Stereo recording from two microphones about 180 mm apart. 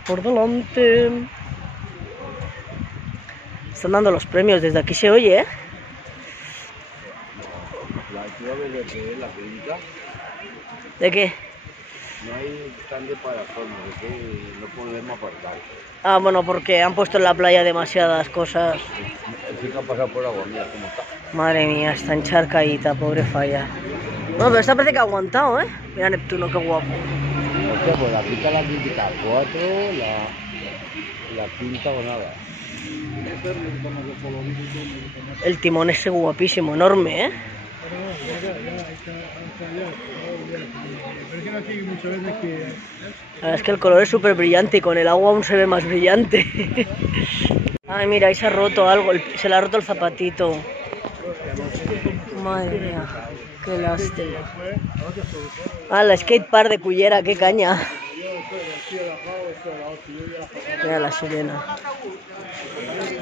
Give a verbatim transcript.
por delante. Están dando los premios, desde aquí se oye, ¿eh? La altura de que es la clínica. ¿De qué? No hay stand para zona, es que no podemos aparcar. Ah, bueno, porque han puesto en la playa demasiadas cosas. Sí que han pasado por agua, mira cómo está. Madre mía, está encharcadita, pobre falla. No, pero esta parece que ha aguantado, ¿eh? Mira Neptuno, qué guapo. Hostia, pues la quinta la crítica cuatro, la, la quinta o nada. El timón ese guapísimo, enorme, ¿eh? Es que el color es súper brillante y con el agua aún se ve más brillante. Ay, mira, ahí se ha roto algo, se le ha roto el zapatito. Madre mía, qué lástima. Ah, la skatepark de Cullera, qué caña. Mira la sirena.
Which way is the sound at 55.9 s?
10° left (ahead or behind).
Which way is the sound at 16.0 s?
5° left (ahead or behind).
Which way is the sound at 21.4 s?
10° left (ahead or behind).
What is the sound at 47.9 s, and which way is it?
Speech, 10° left (ahead or behind).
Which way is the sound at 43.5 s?
15° left (ahead or behind).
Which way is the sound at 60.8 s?
15° left (ahead or behind).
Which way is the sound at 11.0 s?
10° left (ahead or behind).